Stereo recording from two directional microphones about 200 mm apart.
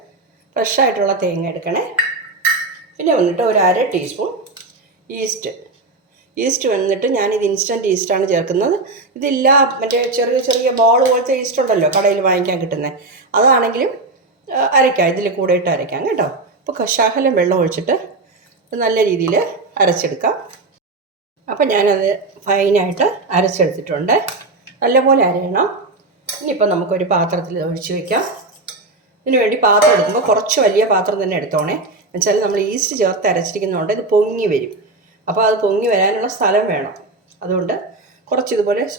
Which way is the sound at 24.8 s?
45° right (ahead or behind).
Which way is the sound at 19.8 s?
45° right (ahead or behind).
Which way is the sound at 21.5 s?
40° right (ahead or behind).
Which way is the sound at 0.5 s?
45° right (ahead or behind).